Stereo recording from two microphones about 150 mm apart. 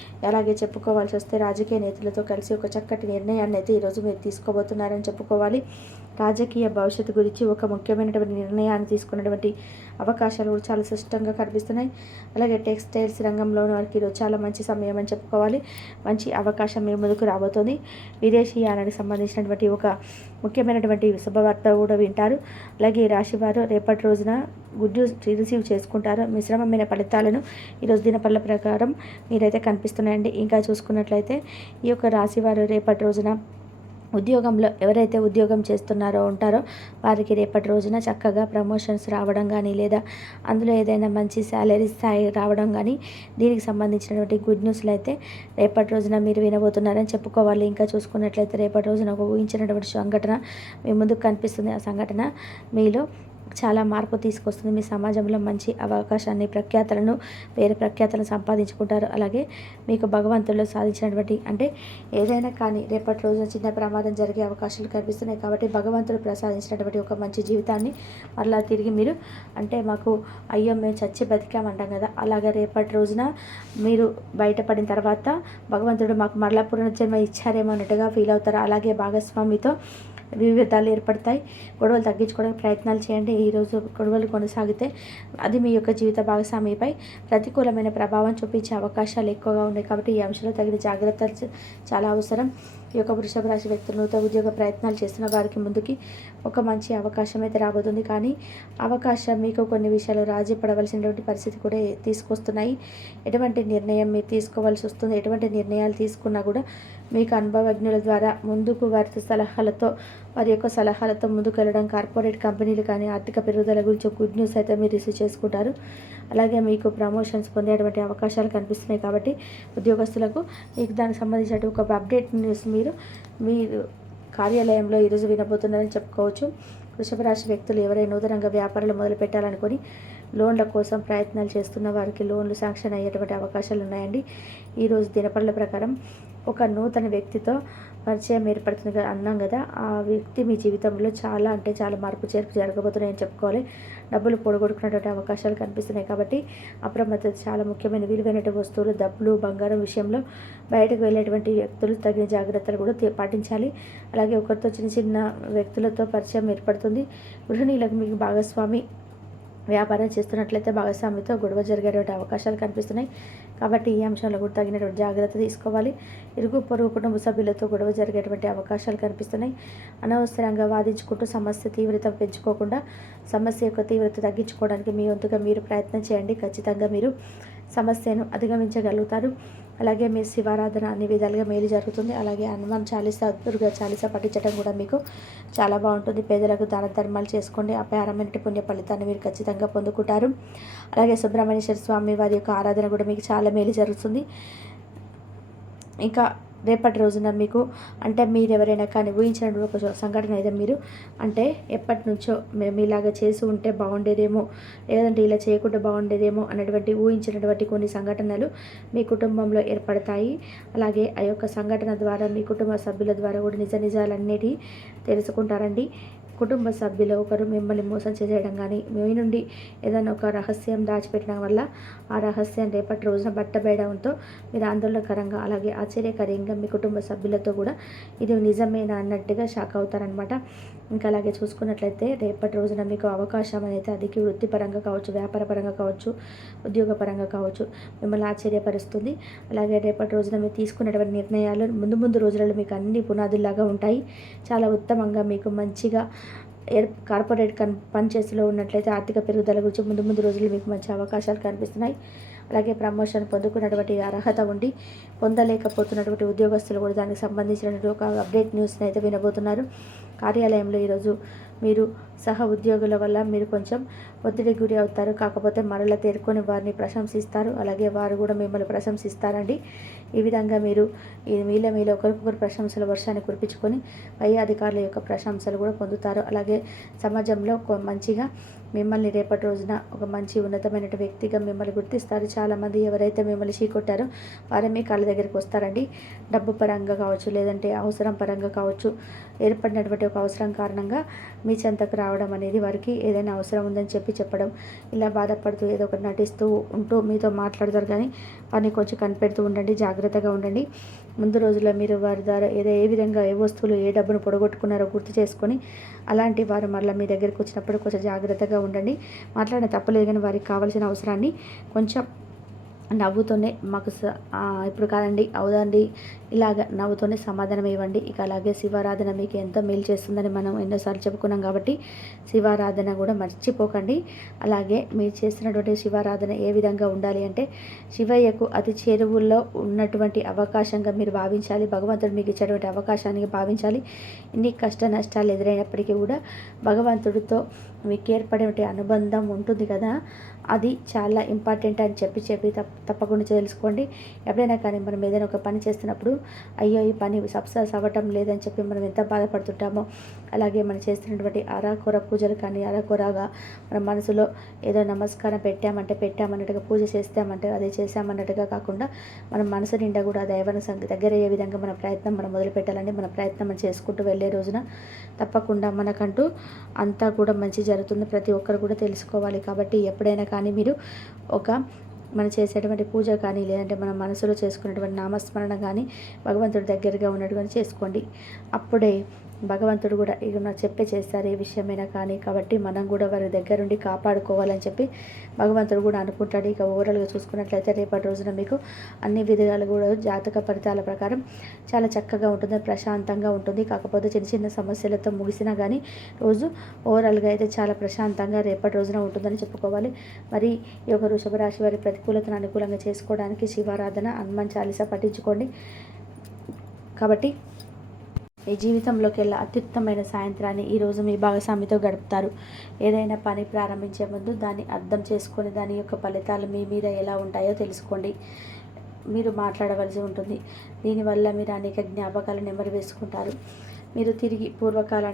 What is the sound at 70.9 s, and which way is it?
A woman's voice, 15° left (ahead or behind).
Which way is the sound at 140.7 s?
5° left (ahead or behind).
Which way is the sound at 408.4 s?
20° left (ahead or behind).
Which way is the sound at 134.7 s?
15° left (ahead or behind).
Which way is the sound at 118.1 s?
15° left (ahead or behind).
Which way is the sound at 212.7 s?
5° left (ahead or behind).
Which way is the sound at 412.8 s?
10° left (ahead or behind).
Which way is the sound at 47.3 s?
Centre (ahead or behind).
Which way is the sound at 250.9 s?
15° left (ahead or behind).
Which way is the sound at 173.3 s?
15° left (ahead or behind).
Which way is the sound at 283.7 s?
25° left (ahead or behind).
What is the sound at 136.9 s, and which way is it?
A woman's voice, 15° left (ahead or behind).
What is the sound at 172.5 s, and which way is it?
A woman's voice, 30° left (ahead or behind).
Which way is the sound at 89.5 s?
15° left (ahead or behind).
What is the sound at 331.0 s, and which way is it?
A woman's voice, 10° left (ahead or behind).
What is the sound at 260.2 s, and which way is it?
A woman's voice, 15° left (ahead or behind).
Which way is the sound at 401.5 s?
5° left (ahead or behind).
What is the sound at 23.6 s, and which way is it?
A woman's voice, 10° left (ahead or behind).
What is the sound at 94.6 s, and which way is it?
A woman's voice, 25° left (ahead or behind).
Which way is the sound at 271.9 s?
20° left (ahead or behind).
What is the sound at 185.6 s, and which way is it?
A woman's voice, 15° left (ahead or behind).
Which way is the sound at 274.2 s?
15° left (ahead or behind).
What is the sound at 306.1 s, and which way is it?
A woman's voice, 10° left (ahead or behind).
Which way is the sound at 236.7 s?
Centre (ahead or behind).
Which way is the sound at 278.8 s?
15° left (ahead or behind).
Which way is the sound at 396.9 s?
10° left (ahead or behind).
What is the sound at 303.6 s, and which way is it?
A woman's voice, 10° left (ahead or behind).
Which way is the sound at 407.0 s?
15° left (ahead or behind).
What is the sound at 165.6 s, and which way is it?
A woman's voice, 20° left (ahead or behind).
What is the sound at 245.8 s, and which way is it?
A woman's voice, 10° left (ahead or behind).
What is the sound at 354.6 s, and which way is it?
A woman's voice, 10° left (ahead or behind).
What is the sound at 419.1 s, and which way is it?
A woman's voice, 20° left (ahead or behind).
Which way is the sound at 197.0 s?
20° left (ahead or behind).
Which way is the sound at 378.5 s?
10° left (ahead or behind).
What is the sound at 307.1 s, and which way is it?
A woman's voice, 10° left (ahead or behind).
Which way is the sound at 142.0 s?
10° left (ahead or behind).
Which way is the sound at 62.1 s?
15° left (ahead or behind).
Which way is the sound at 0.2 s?
20° left (ahead or behind).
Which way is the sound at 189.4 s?
20° left (ahead or behind).